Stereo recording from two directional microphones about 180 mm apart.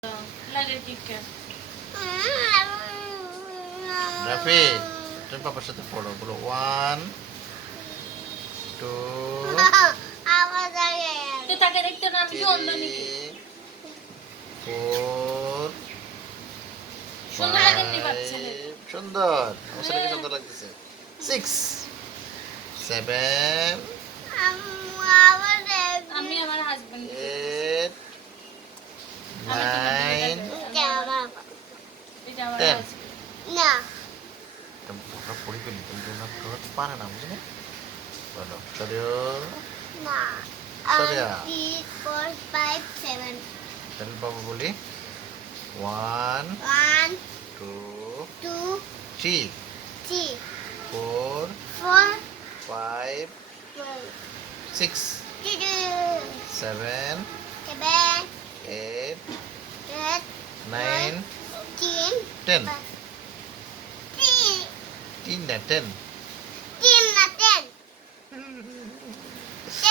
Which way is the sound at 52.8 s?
10° right (ahead or behind).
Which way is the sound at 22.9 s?
Centre (ahead or behind).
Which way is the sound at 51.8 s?
5° left (ahead or behind).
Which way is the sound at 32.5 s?
Centre (ahead or behind).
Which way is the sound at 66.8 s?
10° left (ahead or behind).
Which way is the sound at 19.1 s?
Centre (ahead or behind).